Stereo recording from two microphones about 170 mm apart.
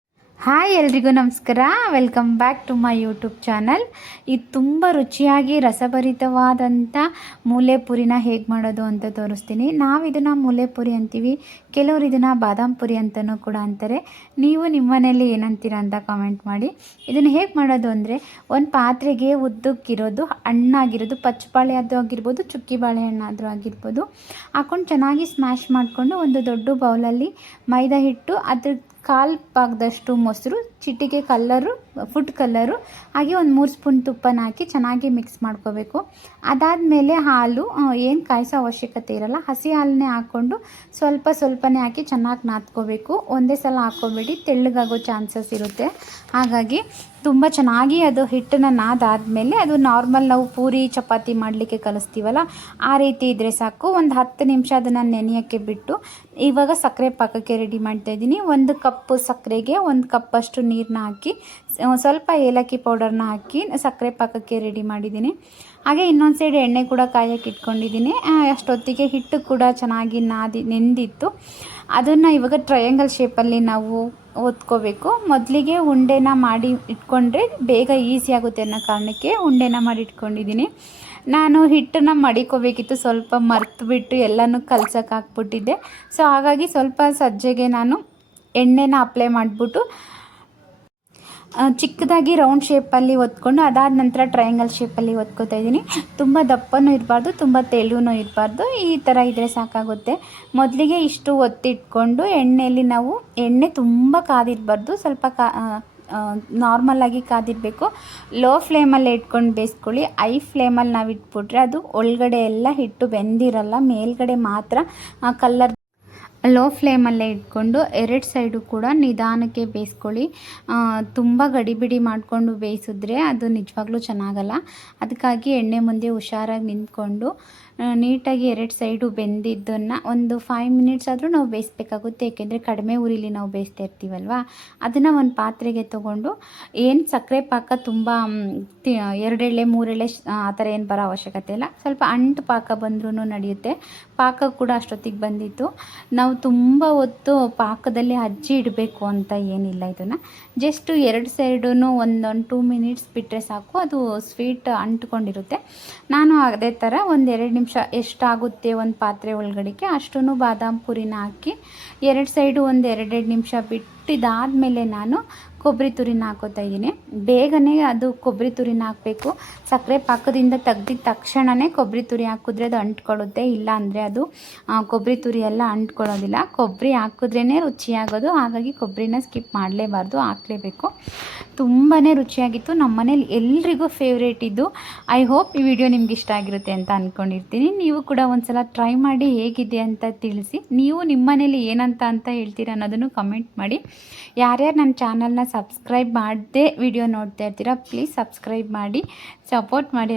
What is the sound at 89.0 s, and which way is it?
A woman's voice, 10° right (ahead or behind).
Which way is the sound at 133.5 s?
10° right (ahead or behind).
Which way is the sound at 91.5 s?
10° right (ahead or behind).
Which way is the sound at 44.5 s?
20° right (ahead or behind).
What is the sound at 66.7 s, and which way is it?
A woman's voice, 15° right (ahead or behind).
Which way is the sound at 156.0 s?
5° right (ahead or behind).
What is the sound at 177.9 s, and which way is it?
Speech, 5° right (ahead or behind).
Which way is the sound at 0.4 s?
15° right (ahead or behind).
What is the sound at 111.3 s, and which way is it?
A woman's voice, 10° right (ahead or behind).